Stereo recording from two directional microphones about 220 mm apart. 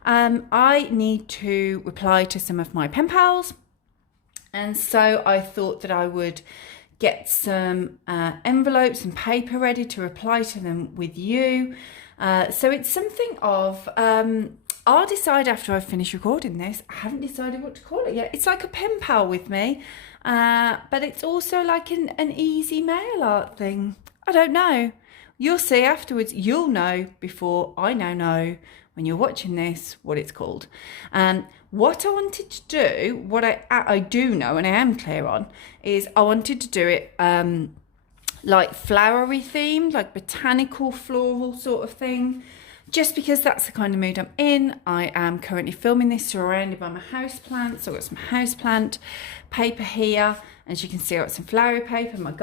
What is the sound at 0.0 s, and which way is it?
Speech, 45° left (ahead or behind).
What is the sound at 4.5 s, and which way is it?
Speech, 45° left (ahead or behind).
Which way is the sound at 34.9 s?
50° left (ahead or behind).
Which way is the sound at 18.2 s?
45° left (ahead or behind).